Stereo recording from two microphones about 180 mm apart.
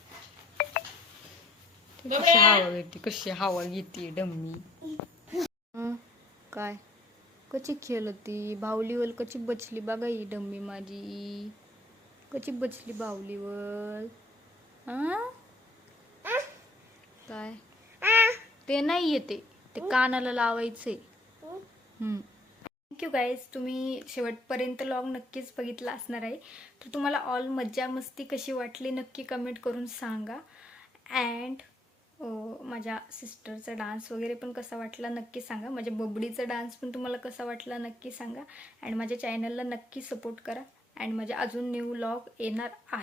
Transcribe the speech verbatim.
कशी हवा येते कशी हवा येते डम्मी. काय कशी खेळती बाहुलीवर कशी बसली बघा ही डम्मी माझी कशी बसली बाहुलीवर. काय ते नाही येते ते कानाला लावायचे. हम्म थँक्यू गाईज, तुम्ही शेवटपर्यंत व्लॉग नक्कीच बघितला असणार आहे. तर तुम्हाला ऑल मज्जा मस्ती कशी वाटली नक्की कमेंट करून सांगा. अँड माझ्या सिस्टरचा डान्स वगैरे पण कसा वाटला नक्की सांगा. माझ्या बबडीचा डान्स पण तुम्हाला कसा वाटला नक्की सांगा. अँड माझ्या चॅनलला नक्की सपोर्ट करा. अँड माझे अजून न्यू व्लॉग येणार आहे.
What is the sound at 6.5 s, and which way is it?
Speech, 15° right (ahead or behind).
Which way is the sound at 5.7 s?
15° right (ahead or behind).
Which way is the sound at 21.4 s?
10° right (ahead or behind).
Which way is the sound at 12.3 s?
10° right (ahead or behind).